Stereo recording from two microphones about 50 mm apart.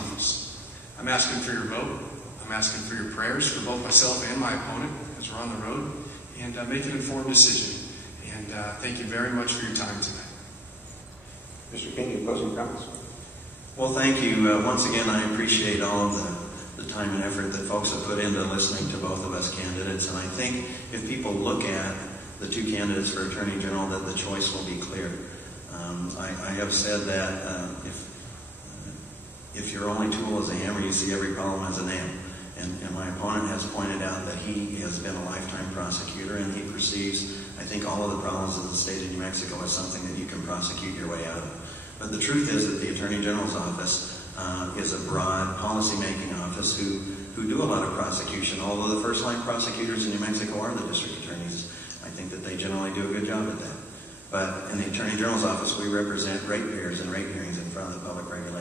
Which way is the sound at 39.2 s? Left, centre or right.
Left.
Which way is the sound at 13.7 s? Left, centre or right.
Left.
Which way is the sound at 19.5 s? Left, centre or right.
Left.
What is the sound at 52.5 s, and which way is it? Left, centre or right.
A man's voice, left.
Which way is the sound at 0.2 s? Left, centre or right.
Left.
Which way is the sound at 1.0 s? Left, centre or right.
Left.